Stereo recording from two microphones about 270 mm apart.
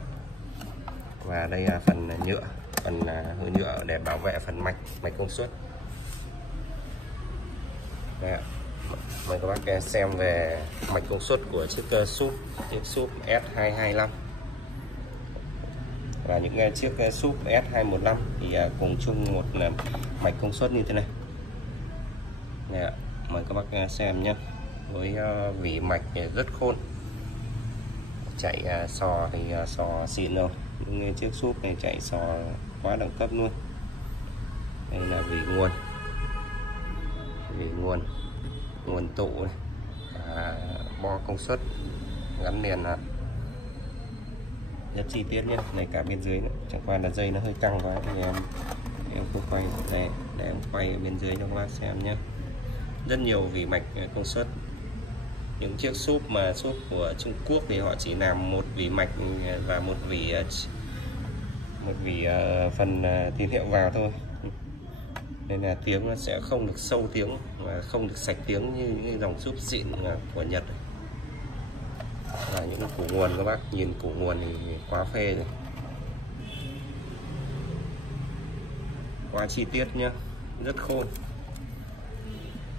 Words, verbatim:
Và đây là phần nhựa, phần hư nhựa để bảo vệ phần mạch mạch công suất. Đây ạ. Mời các bác xem về mạch công suất của chiếc súp, chiếc súp S hai hai lăm và những chiếc súp S hai một lăm thì cùng chung một mạch công suất như thế này. Đây ạ. Mời các bác xem nhé. Với vỉ mạch rất khôn, chạy sò thì sò xịn đâu, nhưng chiếc súp này chạy sò quá đẳng cấp luôn. Đây là vỉ nguồn, vỉ nguồn nguồn tụ này, à, bo công suất gắn liền là rất chi tiết nhé. Này cả bên dưới nữa, chẳng qua là dây nó hơi căng quá thì em em không quay đây, để em quay ở bên dưới cho các bác xem nhé. Rất nhiều vỉ mạch công suất. Những chiếc súp mà súp của Trung Quốc thì họ chỉ làm một vỉ mạch và một vỉ một vỉ phần tín hiệu vào thôi, nên là tiếng nó sẽ không được sâu tiếng và không được sạch tiếng như những dòng súp xịn của Nhật. Và những củ nguồn, các bác nhìn củ nguồn thì quá phê rồi, quá chi tiết nhá, rất khôn.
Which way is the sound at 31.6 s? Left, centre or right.
Right.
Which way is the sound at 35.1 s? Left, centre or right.
Centre.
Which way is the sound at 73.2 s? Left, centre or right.
Centre.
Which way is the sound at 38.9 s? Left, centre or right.
Centre.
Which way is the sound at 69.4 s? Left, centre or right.
Centre.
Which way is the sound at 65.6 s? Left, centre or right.
Right.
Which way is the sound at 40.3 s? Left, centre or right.
Centre.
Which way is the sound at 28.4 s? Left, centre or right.
Centre.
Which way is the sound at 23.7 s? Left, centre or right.
Centre.